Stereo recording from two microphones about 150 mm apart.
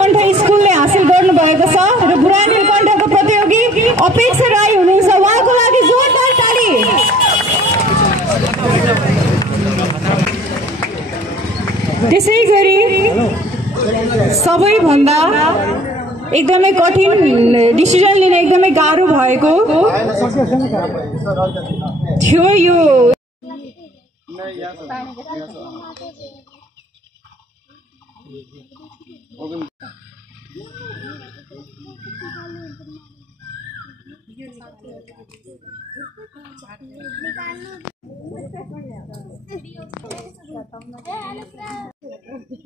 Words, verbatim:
स्कुलले हासिल गर्नुभएको छ र बुढानील कण्ठको प्रतियोगी अपेक्षा राई हुनुहुन्छ। उहाँको लागि जोरदार ताली। त्यसैगरी सबैभन्दा एकदमै कठिन डिसिजन लिन एकदमै गाह्रो भएको थियो यो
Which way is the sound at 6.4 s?
65° right (ahead or behind).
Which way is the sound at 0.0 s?
50° right (ahead or behind).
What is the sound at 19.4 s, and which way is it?
A woman's voice, 10° right (ahead or behind).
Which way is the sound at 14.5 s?
45° right (ahead or behind).